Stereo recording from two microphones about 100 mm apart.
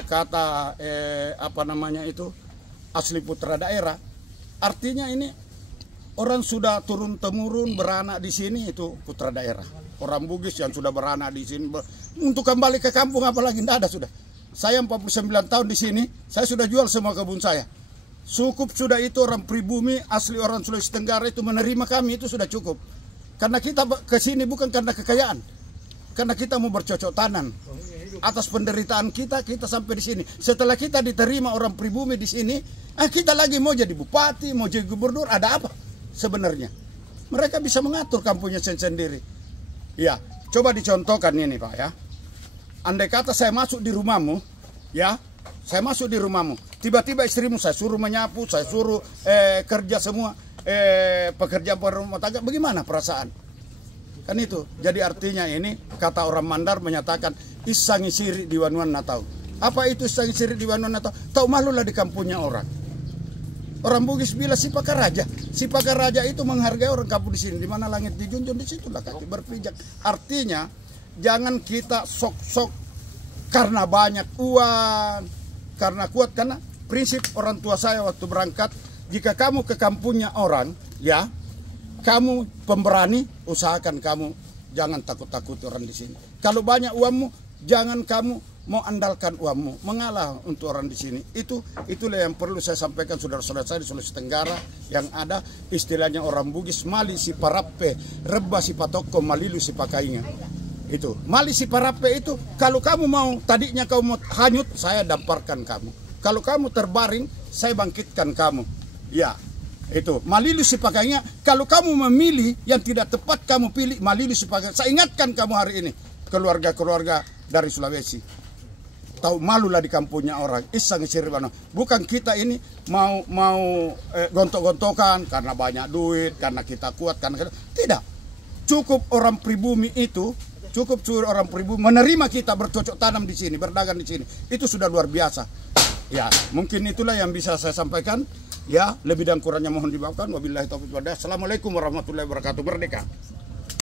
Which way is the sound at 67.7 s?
50° right (ahead or behind).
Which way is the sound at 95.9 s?
50° right (ahead or behind).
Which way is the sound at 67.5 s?
35° right (ahead or behind).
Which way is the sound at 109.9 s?
50° right (ahead or behind).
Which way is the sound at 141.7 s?
25° right (ahead or behind).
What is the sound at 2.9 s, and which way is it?
Speech, 55° right (ahead or behind).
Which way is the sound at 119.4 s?
45° right (ahead or behind).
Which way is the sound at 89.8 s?
50° right (ahead or behind).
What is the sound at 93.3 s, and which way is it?
A man's voice, 55° right (ahead or behind).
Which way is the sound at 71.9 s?
45° right (ahead or behind).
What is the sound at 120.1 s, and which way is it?
Speech, 40° right (ahead or behind).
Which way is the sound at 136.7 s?
40° right (ahead or behind).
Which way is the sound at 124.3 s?
50° right (ahead or behind).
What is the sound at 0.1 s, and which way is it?
Speech, 50° right (ahead or behind).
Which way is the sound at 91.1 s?
45° right (ahead or behind).